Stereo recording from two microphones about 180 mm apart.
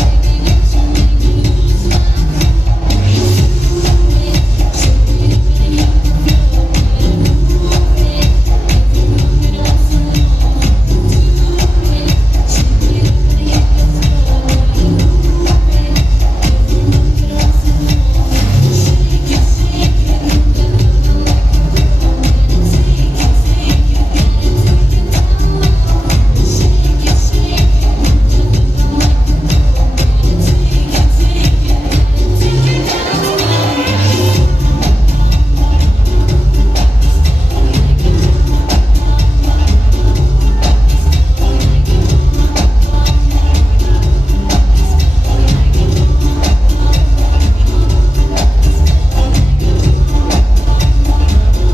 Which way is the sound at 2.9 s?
35° right (ahead or behind).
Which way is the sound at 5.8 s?
35° right (ahead or behind).